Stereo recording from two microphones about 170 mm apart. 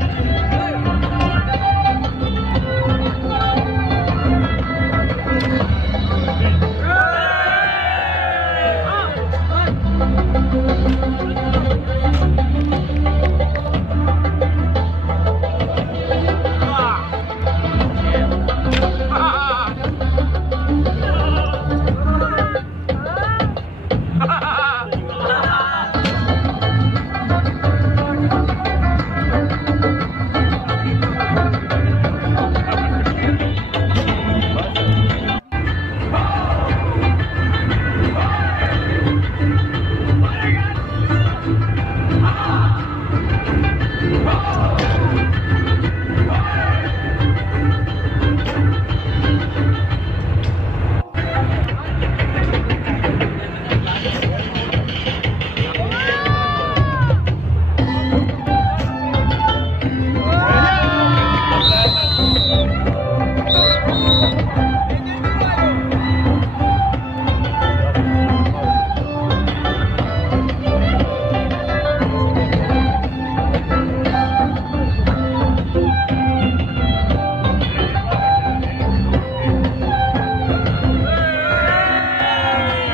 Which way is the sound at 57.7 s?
20° left (ahead or behind).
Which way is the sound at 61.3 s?
Centre (ahead or behind).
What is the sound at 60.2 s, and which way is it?
Music, 20° right (ahead or behind).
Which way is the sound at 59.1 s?
25° left (ahead or behind).